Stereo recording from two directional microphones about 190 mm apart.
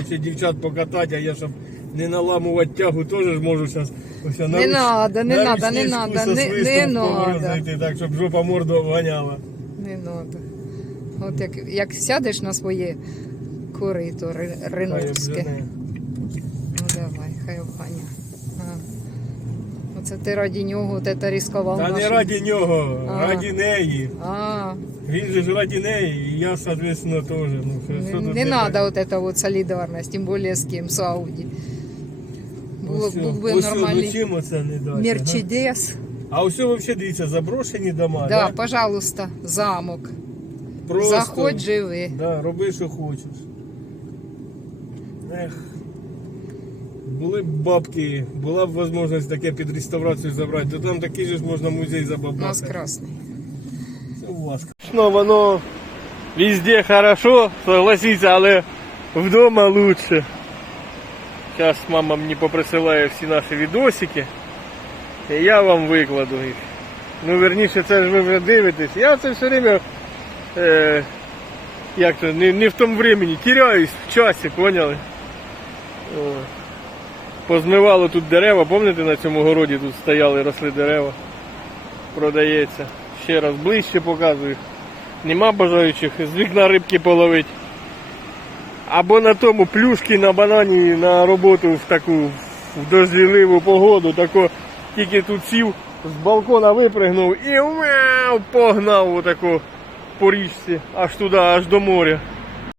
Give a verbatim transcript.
Ще дівчат покатати, а я щоб не наламувати тягу, теж можу зараз. Не треба, не треба, не треба, не треба. Так, щоб жопа морду ганяла. Не треба. От як, як сядеш на своє корито ренольське. Ну давай, хай обганя. Оце ти раді нього, ти ризикував. Та не раді нього, а. раді неї. А. Він же ж раді неї, і я, соответственно, теж. Ну, що, не що не треба от ця от солідарність, тим більше з ким, з Ауді. Було, був би нормальний Мерчедес. А ось взагалі, дивіться, заброшені дома, так? Да, так, пожалуйста, замок. Просто, заходь, живи. Да, роби, що хочеш. Ех. Були б бабки, була б можливість таке під реставрацію забрати, то там такий же ж можна музей забабати. У нас красний. Це у вас. Ну, воно везде хорошо, согласіться, але вдома лучше. Зараз мама мені поприсилає всі наші відосики, і я вам викладу їх. Ну, верніше, це ж ви вже дивитесь. Я це все время, е, як то, не, не в тому времени, теряюсь в часі, поняли? О. Позмивало тут дерева, пам'ятаєте, на цьому городі тут стояли, росли дерева. Продається. Ще раз ближче показую. Нема бажаючих з вікна рибки половити. Або на тому плюшки на банані на роботу в таку в дождливу погоду. Тако тільки тут сів, з балкона випригнув і мяу, погнав отако по річці, аж туди, аж до моря.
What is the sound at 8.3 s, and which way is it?
A man's voice, 60° left (ahead or behind).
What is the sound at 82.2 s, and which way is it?
Speech, 5° left (ahead or behind).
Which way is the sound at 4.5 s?
Centre (ahead or behind).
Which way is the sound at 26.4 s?
65° left (ahead or behind).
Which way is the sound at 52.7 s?
Centre (ahead or behind).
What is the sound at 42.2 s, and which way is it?
Speech, 60° left (ahead or behind).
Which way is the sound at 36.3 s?
55° left (ahead or behind).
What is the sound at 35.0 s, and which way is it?
Speech, 15° right (ahead or behind).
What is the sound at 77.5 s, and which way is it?
Speech, 10° left (ahead or behind).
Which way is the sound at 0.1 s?
65° left (ahead or behind).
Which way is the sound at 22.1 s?
65° left (ahead or behind).